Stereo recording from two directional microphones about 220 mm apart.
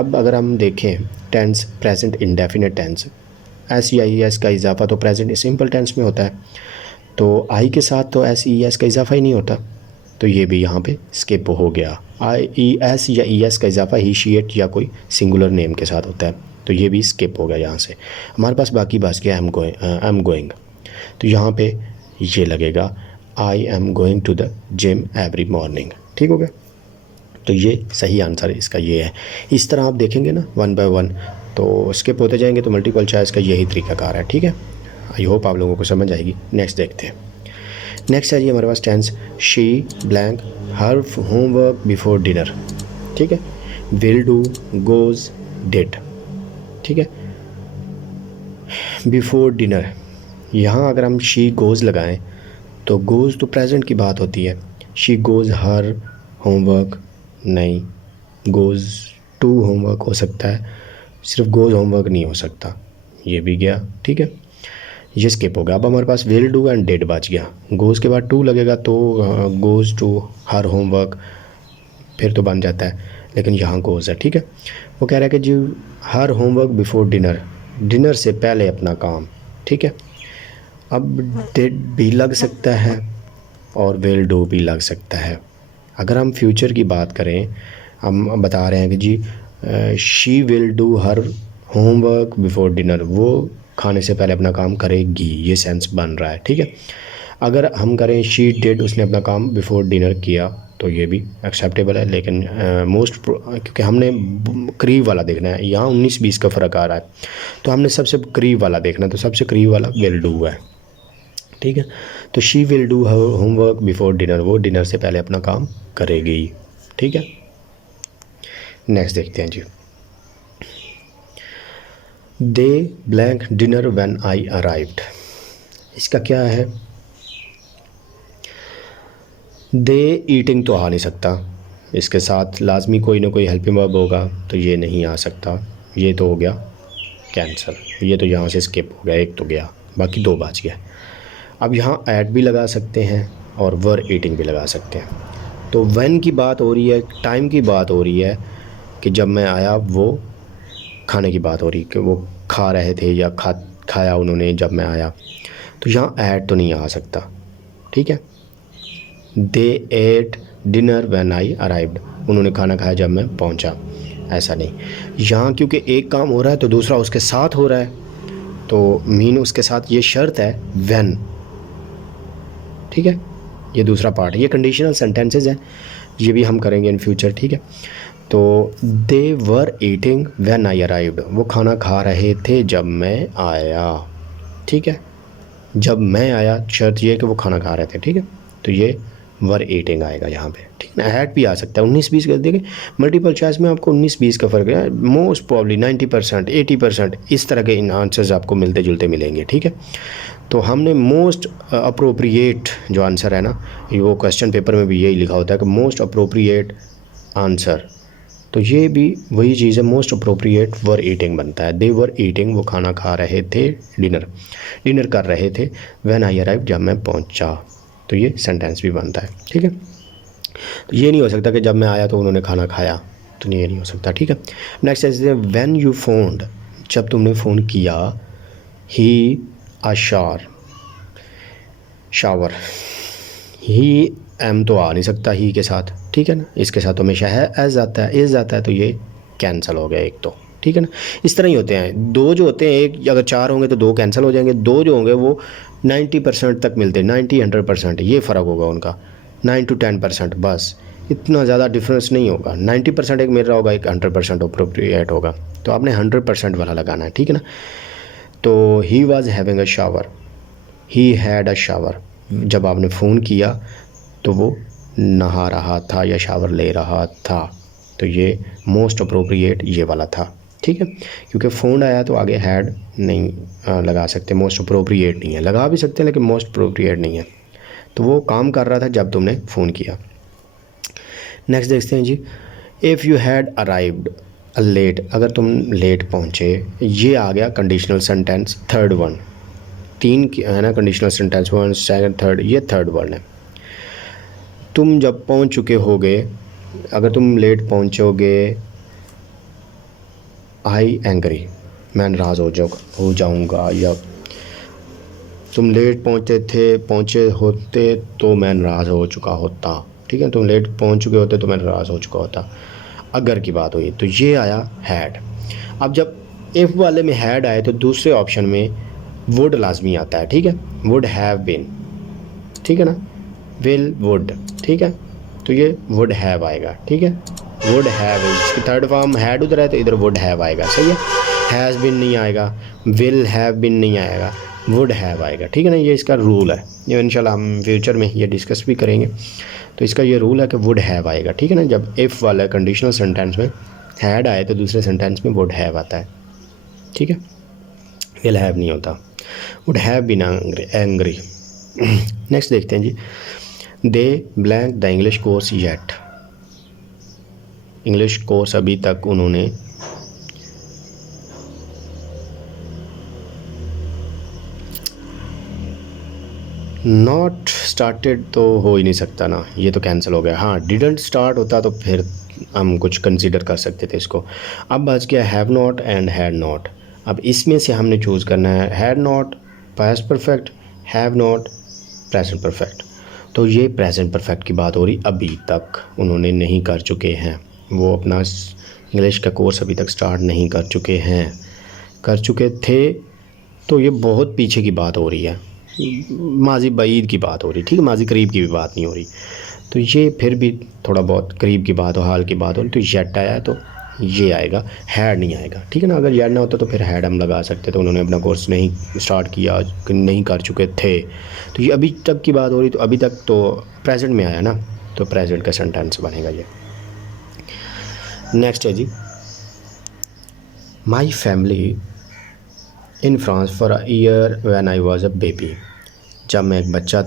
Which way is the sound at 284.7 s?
40° right (ahead or behind).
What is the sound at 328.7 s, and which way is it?
Speech, 45° right (ahead or behind).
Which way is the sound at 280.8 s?
35° right (ahead or behind).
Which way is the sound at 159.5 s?
45° right (ahead or behind).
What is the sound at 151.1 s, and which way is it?
Speech, 45° right (ahead or behind).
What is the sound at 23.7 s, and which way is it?
Speech, 30° right (ahead or behind).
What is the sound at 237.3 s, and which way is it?
Speech, 40° right (ahead or behind).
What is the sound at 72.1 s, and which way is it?
Speech, 40° right (ahead or behind).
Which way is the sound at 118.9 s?
45° right (ahead or behind).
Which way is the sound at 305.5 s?
50° right (ahead or behind).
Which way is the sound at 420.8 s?
50° right (ahead or behind).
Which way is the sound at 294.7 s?
35° right (ahead or behind).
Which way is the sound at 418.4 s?
35° right (ahead or behind).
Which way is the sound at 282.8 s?
40° right (ahead or behind).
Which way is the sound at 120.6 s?
40° right (ahead or behind).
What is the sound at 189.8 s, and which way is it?
Speech, 40° right (ahead or behind).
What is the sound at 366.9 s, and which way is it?
Speech, 45° right (ahead or behind).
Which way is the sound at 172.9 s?
45° right (ahead or behind).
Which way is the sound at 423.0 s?
50° right (ahead or behind).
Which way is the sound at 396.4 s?
45° right (ahead or behind).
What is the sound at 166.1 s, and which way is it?
Speech, 45° right (ahead or behind).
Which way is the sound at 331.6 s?
45° right (ahead or behind).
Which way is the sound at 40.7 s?
35° right (ahead or behind).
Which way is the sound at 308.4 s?
50° right (ahead or behind).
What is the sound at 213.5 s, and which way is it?
Speech, 45° right (ahead or behind).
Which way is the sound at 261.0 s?
40° right (ahead or behind).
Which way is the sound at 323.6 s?
45° right (ahead or behind).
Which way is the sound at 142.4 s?
45° right (ahead or behind).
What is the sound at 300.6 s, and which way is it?
Speech, 40° right (ahead or behind).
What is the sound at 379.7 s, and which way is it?
Speech, 45° right (ahead or behind).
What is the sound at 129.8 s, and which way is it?
Speech, 45° right (ahead or behind).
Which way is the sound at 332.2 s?
45° right (ahead or behind).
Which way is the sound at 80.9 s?
40° right (ahead or behind).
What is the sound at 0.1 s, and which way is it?
Speech, 35° right (ahead or behind).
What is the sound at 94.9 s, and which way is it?
Speech, 40° right (ahead or behind).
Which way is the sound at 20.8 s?
35° right (ahead or behind).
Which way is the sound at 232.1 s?
40° right (ahead or behind).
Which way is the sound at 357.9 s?
45° right (ahead or behind).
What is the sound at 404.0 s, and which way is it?
Speech, 45° right (ahead or behind).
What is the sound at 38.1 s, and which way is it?
Speech, 35° right (ahead or behind).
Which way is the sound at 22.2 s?
35° right (ahead or behind).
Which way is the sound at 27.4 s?
35° right (ahead or behind).